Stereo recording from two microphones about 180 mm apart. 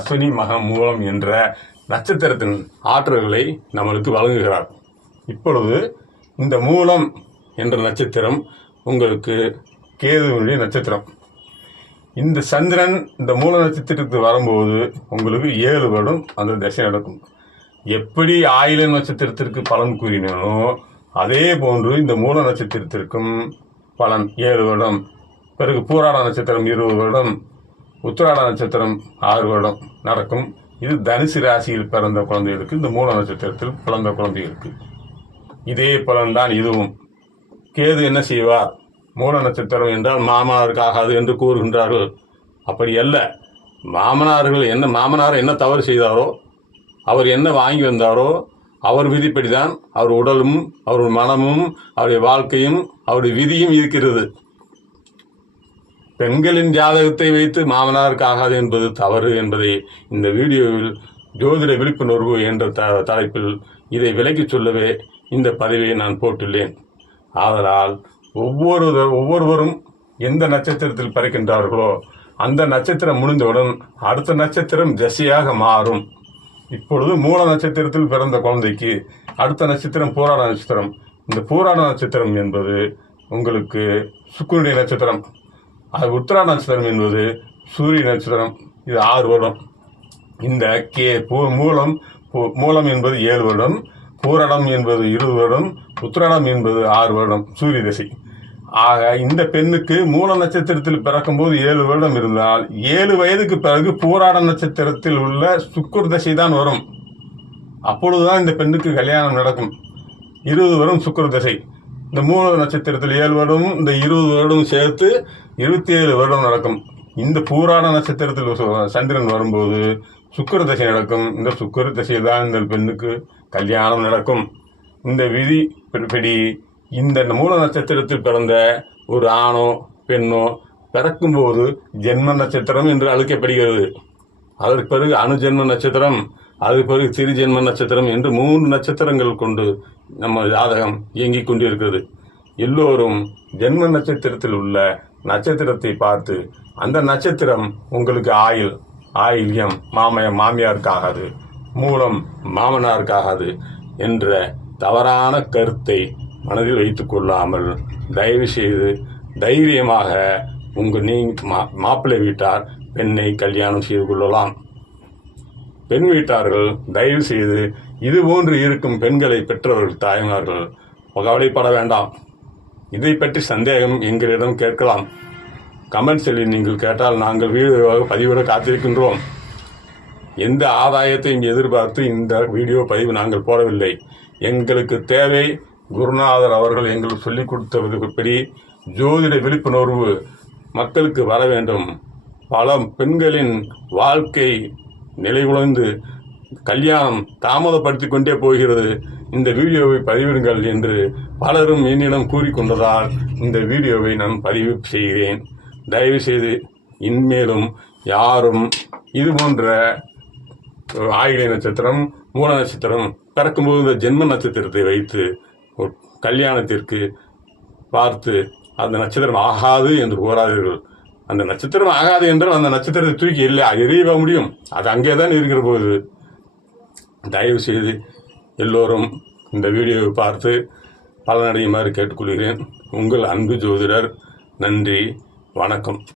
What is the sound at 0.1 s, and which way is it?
Speech, 20° left (ahead or behind).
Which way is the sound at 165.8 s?
25° left (ahead or behind).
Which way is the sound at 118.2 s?
25° left (ahead or behind).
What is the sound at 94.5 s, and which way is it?
Speech, 25° left (ahead or behind).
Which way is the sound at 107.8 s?
25° left (ahead or behind).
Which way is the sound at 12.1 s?
25° left (ahead or behind).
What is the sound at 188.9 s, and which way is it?
Speech, 20° left (ahead or behind).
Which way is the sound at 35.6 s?
30° left (ahead or behind).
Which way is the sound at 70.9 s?
25° left (ahead or behind).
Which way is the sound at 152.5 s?
30° left (ahead or behind).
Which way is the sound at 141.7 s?
30° left (ahead or behind).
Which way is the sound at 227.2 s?
30° left (ahead or behind).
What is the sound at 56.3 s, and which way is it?
Speech, 25° left (ahead or behind).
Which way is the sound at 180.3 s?
25° left (ahead or behind).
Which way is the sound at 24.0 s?
25° left (ahead or behind).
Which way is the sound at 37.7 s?
25° left (ahead or behind).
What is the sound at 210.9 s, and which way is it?
Speech, 30° left (ahead or behind).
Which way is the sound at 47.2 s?
30° left (ahead or behind).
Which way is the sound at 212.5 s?
30° left (ahead or behind).